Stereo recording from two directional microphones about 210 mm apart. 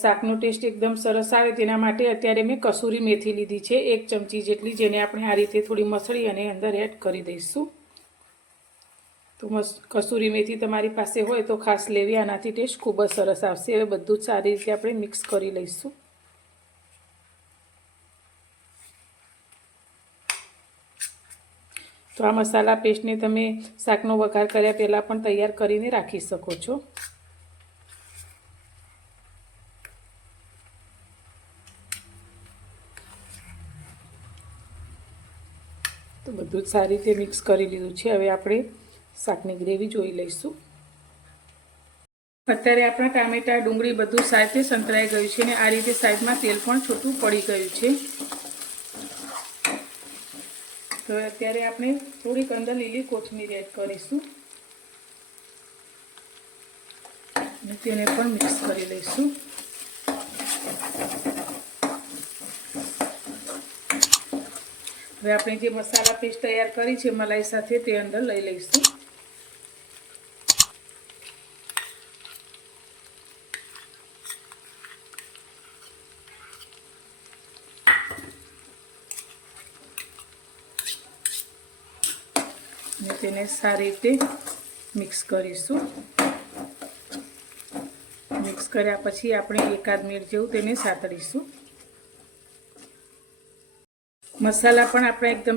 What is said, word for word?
શાકનો test એકદમ સરસ આવે તેના માટે અત્યારે મેં કસૂરી મેથી લીધી છે એક ચમચી જેટલી, જેને આપણે આ રીતે થોડી મસળી અને અંદર એડ કરી દઈશું. તો મસ કસૂરી મેથી તમારી પાસે હોય તો ખાસ લેવી, આનાથી ટેસ્ટ ખૂબ જ સરસ આવશે. હવે બધું જ સારી રીતે આપણે મિક્સ કરી લઈશું. તો આ મસાલા પેસ્ટને તમે શાકનો વઘાર કર્યા પહેલાં પણ તૈયાર કરીને રાખી શકો છો. તો બધું જ સારી રીતે મિક્સ કરી લીધું છે. હવે આપણે શાકની ગ્રેવી જોઈ લઈશું. અત્યારે આપણા ટામેટા ડુંગળી બધું સાથે સંતરાઈ ગયું છે અને આ રીતે સાઈડમાં તેલ પણ છૂટું પડી ગયું છે. તો અત્યારે આપણે થોડીક અંદર લીલી કોથમીર એડ કરીશું અને તેને પણ મિક્સ કરી લઈશું. હવે આપણે જે મસાલા પેસ્ટ તૈયાર કરી છે મલાઈ સાથે તે અંદર લઈ લઈશું. અને તેને સારી રીતે મિક્સ કરીશું. મિક્સ કર્યા પછી આપણે એકાદ મિનિટ જેવું તેને સાતળીશું. મસાલા પણ આપણા એકદમ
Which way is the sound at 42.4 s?
55° right (ahead or behind).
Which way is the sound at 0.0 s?
35° right (ahead or behind).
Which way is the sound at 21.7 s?
30° right (ahead or behind).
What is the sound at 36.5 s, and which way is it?
Speech, 30° right (ahead or behind).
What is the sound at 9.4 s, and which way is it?
A woman's voice, 35° right (ahead or behind).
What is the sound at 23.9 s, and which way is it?
Speech, 25° right (ahead or behind).